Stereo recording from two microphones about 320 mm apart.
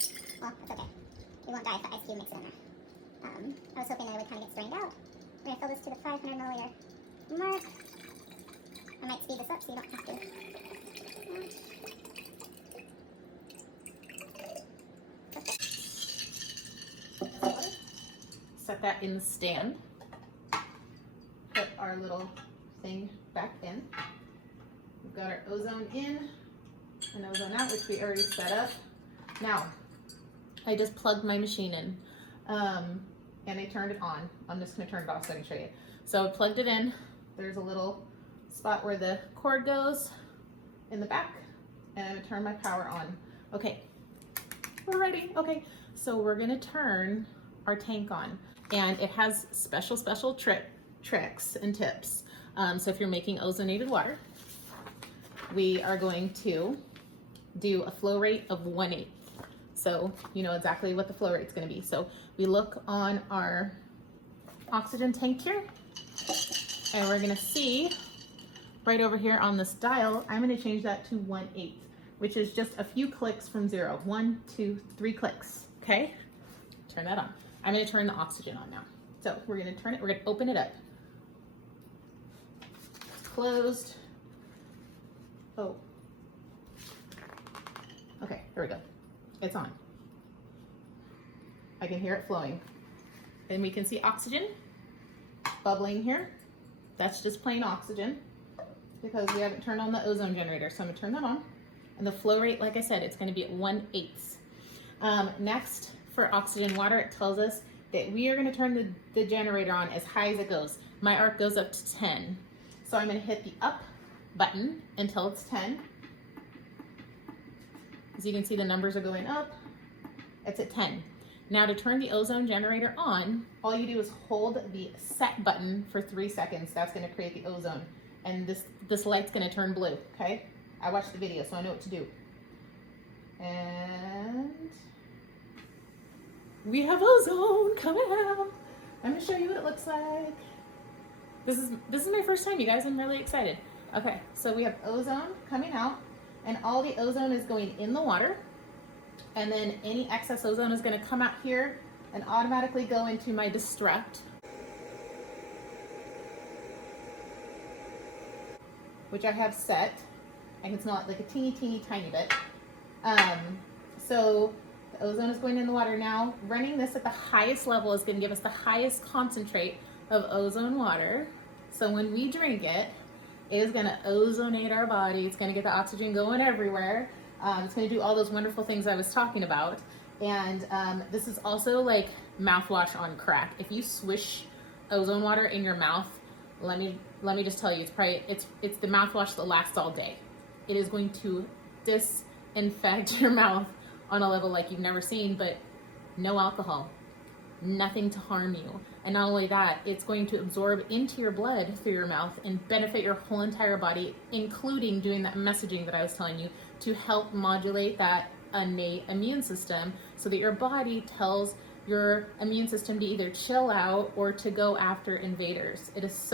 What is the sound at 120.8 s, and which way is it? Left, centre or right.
A woman's voice, centre.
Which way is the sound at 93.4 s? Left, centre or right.
Left.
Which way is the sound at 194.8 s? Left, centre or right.
Centre.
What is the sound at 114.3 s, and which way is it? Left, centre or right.
A woman's voice, centre.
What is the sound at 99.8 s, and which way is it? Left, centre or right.
A woman's voice, centre.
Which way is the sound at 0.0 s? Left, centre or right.
Centre.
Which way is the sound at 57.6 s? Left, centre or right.
Centre.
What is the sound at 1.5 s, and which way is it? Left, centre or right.
A woman's voice, centre.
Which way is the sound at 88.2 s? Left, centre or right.
Centre.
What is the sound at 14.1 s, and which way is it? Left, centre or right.
Drip, centre.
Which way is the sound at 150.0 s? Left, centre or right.
Centre.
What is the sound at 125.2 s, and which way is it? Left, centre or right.
A woman's voice, centre.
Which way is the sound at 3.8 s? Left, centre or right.
Centre.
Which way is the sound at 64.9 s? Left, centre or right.
Centre.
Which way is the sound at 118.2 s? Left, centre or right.
Centre.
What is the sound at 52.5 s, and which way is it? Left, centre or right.
Speech, centre.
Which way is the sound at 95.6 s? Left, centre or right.
Centre.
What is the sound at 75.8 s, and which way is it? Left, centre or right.
A woman's voice, left.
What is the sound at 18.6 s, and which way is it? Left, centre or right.
A woman's voice, centre.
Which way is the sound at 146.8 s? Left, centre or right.
Centre.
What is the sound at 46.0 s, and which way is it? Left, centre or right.
Speech, centre.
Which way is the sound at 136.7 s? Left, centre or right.
Centre.